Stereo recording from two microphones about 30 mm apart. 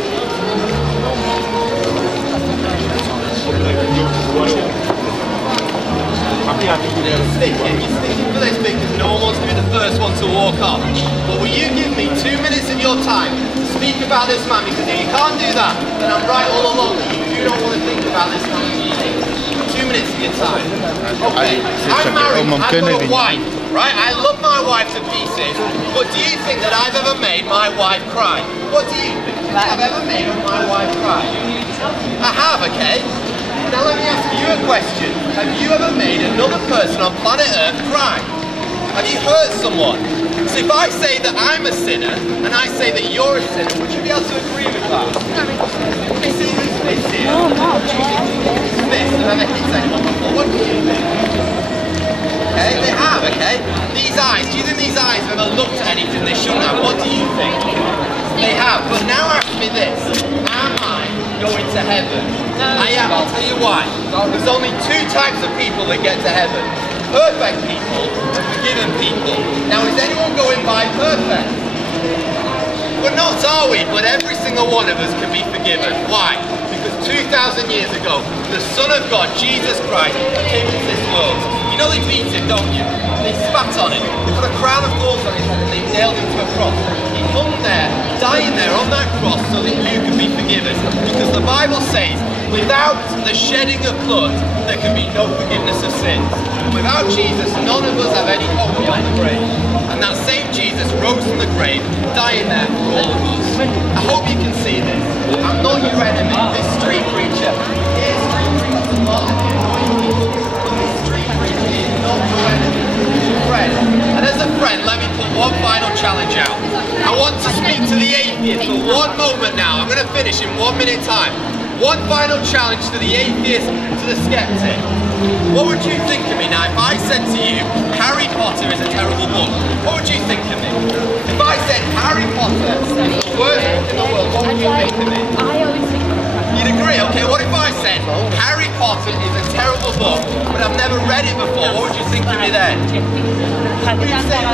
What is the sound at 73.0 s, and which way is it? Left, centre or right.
Speech, left.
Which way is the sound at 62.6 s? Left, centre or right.
Left.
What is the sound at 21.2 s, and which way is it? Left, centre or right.
Speech, centre.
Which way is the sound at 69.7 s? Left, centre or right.
Left.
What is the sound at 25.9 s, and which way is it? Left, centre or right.
Speech, left.